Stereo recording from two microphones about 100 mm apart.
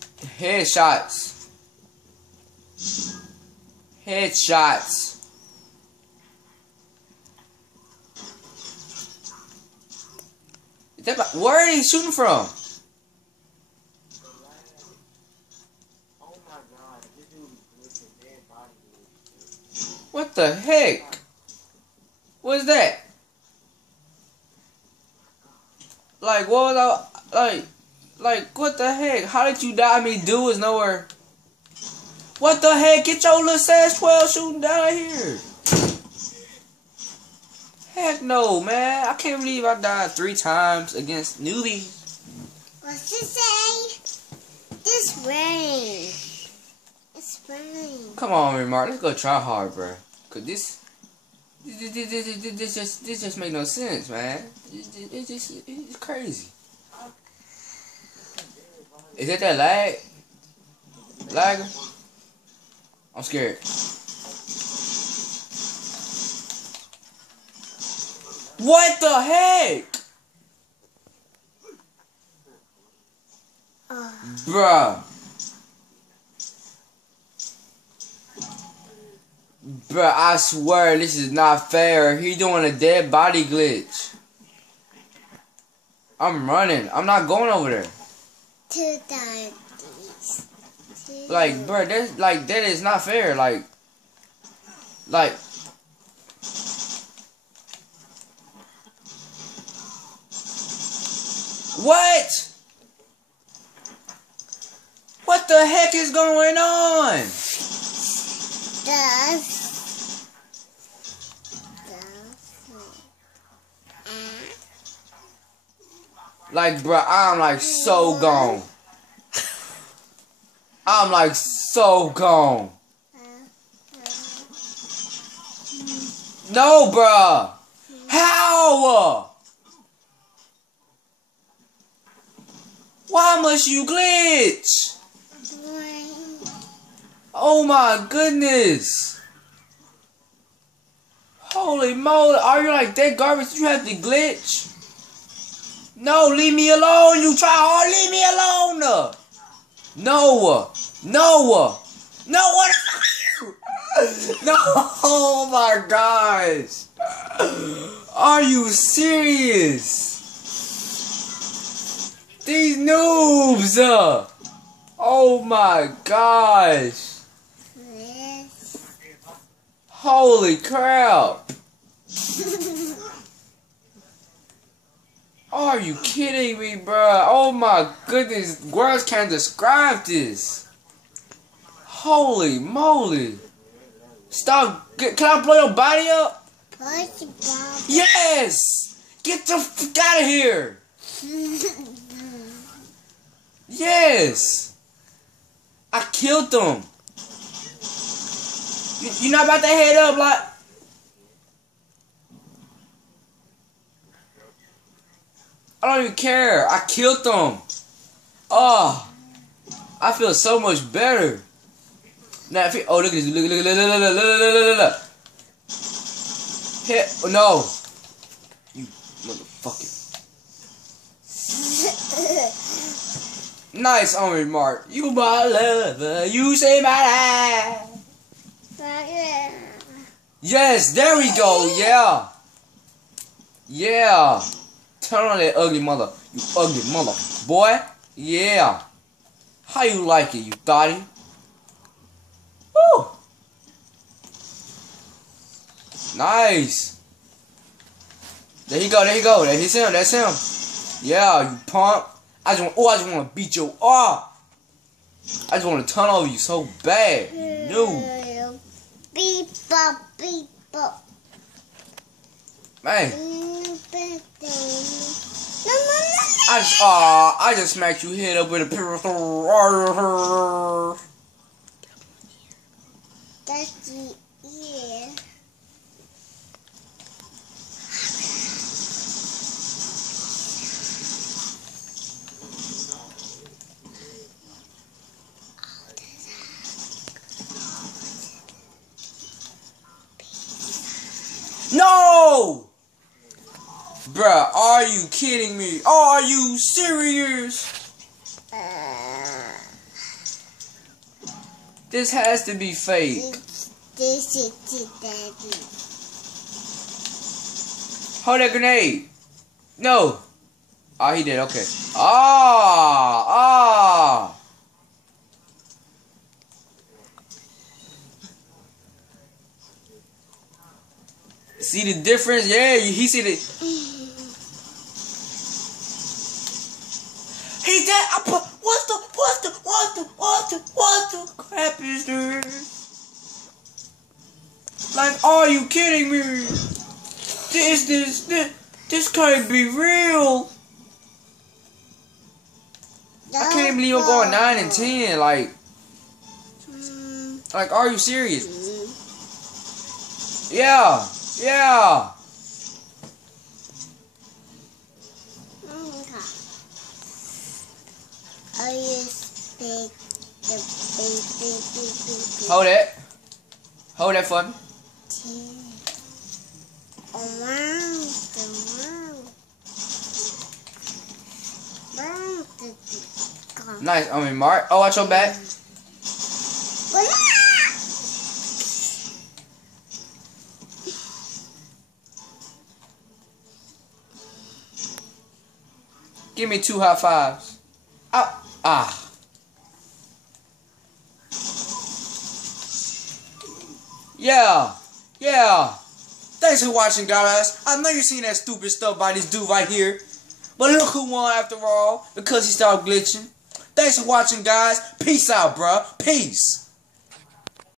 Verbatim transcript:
Headshots. Headshots. Is that about, where are they shooting from? Oh my god, this dude is a dead body. What the heck? What is that? Like, what was I, like, like, what the heck? How did you die? I mean, dude is nowhere. What the heck? Get your little S twelve shooting down here. Heck no, man. I can't believe I died three times against newbies. What's it say? This rain. It's rain. Come on, Remark. Let's go try hard, bro. Cause this, this, this, this, this, this just, this just make no sense, man. It, it just, it's crazy. Is it that lag? Lag? I'm scared. What the heck? Uh. Bruh. Bruh, I swear this is not fair. He doing a dead body glitch. I'm running. I'm not going over there. Two thirties. Like, bruh, that's like that is not fair. Like, like. What? What the heck is going on? Does, does, like, bruh, I'm like so gone. I'm like so gone. No, bruh. How? Why must you glitch? Oh my goodness. Holy moly. Are you like that garbage? You have to glitch? No, leave me alone. You try hard. Leave me alone. No. No. No. What? No. Oh my gosh. Are you serious? These noobs! Uh, oh my gosh! Holy crap! Are you kidding me, bruh? Oh my goodness! Words can't describe this. Holy moly! Stop! Can I blow your body up? Yes! Get the f out of here! Yes! I killed them! You, you're not about to head up like... I don't even care. I killed them. Oh, I feel so much better. Now, if it, oh, look at this. Look, look, look, look, look, look, look, look, look. Hit. Oh, no. You motherfucker. Nice on me, Mark. You my lover. You say my life. Yes, there we go. Yeah. Yeah. Turn on that ugly mother. You ugly mother. Boy. Yeah. How you like it, you thotty? Woo. Nice. There you go, there you go. That's him, that's him. Yeah, you punk. I just want, oh, I just want to beat your ass. I just want to turn over you so bad. No. Beep bop, beep bop. Man. I just, uh, I just smacked you head up with a pistol. That's it, yeah. No! Bruh, are you kidding me? Are you serious? This has to be fake. This is daddy. Hold that grenade. No. Ah, oh, he did. Okay. Ah, ah. See the difference? Yeah, he see the. He dead. I put. What the? What the? What the? What the? What the crap is this? Like, are you kidding me? This, this, this, this can't be real. I can't believe I'm going nine and ten. Like, like, are you serious? Yeah, yeah. Hold it. Hold that for me. Nice. I mean, Mark. Oh, watch your back. Give me two high fives. Ah. Ah. Yeah. Yeah. Thanks for watching, guys. I know you've seen that stupid stuff by this dude right here. But look who won after all. Because he started glitching. Thanks for watching, guys. Peace out, bruh. Peace.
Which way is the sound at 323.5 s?
65° left (ahead or behind).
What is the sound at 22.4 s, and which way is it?
Speech, 5° right (ahead or behind).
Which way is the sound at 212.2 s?
5° right (ahead or behind).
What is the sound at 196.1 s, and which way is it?
Speech, 5° right (ahead or behind).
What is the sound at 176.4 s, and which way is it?
Speech, 90° right.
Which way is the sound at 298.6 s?
90° left.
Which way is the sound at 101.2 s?
40° left (ahead or behind).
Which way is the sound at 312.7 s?
Centre (ahead or behind).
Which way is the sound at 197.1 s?
40° left (ahead or behind).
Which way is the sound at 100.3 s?
40° left (ahead or behind).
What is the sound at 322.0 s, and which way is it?
A man's voice, 5° right (ahead or behind).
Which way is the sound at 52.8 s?
10° right (ahead or behind).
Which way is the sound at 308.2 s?
5° right (ahead or behind).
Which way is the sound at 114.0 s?
60° left (ahead or behind).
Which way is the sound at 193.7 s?
5° right (ahead or behind).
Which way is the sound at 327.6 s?
Centre (ahead or behind).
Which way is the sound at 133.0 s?
5° right (ahead or behind).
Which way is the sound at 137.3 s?
10° right (ahead or behind).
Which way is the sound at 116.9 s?
10° right (ahead or behind).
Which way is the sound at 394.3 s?
Centre (ahead or behind).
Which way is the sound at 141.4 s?
5° right (ahead or behind).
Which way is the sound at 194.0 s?
5° right (ahead or behind).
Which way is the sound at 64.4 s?
40° left (ahead or behind).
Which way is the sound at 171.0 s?
5° right (ahead or behind).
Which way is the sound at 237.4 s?
Centre (ahead or behind).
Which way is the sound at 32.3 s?
5° right (ahead or behind).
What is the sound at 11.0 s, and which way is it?
Speech, 5° right (ahead or behind).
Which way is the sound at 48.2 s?
5° right (ahead or behind).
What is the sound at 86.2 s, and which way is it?
A man's voice, 90° right.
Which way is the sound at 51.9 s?
90° right.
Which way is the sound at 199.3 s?
5° right (ahead or behind).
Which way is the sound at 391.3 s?
35° left (ahead or behind).